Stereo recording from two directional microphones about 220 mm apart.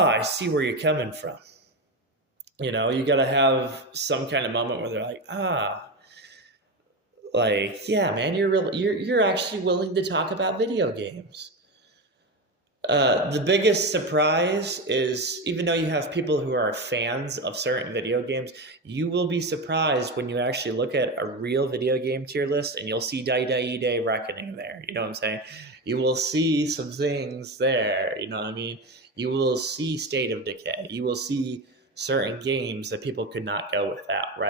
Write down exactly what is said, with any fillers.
oh, I see where you're coming from. You know, you got to have some kind of moment where they're like, ah, like, yeah, man, you're real, you're you're actually willing to talk about video games. Uh, the biggest surprise is, even though you have people who are fans of certain video games, you will be surprised when you actually look at a real video game tier list and you'll see Dai Dai Day Reckoning there. You know what I'm saying? You will see some things there. You know what I mean? You will see State of Decay. You will see certain games that people could not go without, right?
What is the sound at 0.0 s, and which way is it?
Speech, 50° right (ahead or behind).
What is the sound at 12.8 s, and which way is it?
Speech, 50° right (ahead or behind).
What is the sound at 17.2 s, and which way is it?
Speech, 50° right (ahead or behind).